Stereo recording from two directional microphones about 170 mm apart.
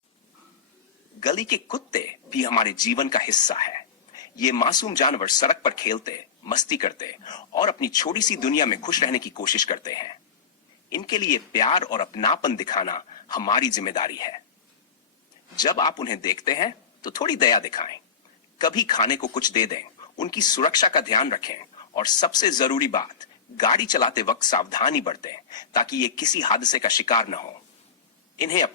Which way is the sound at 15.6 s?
25° left (ahead or behind).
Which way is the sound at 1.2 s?
25° left (ahead or behind).